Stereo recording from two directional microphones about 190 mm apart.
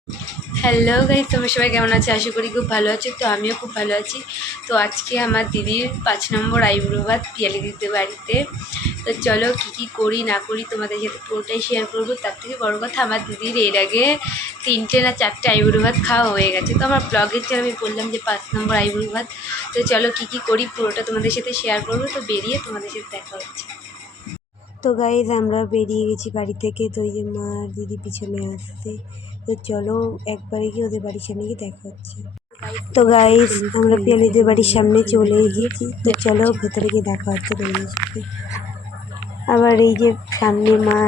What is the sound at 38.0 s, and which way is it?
Speech, 20° left (ahead or behind).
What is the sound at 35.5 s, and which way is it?
A woman's voice, 10° left (ahead or behind).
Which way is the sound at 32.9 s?
30° left (ahead or behind).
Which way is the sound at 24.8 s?
40° left (ahead or behind).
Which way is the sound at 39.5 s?
15° left (ahead or behind).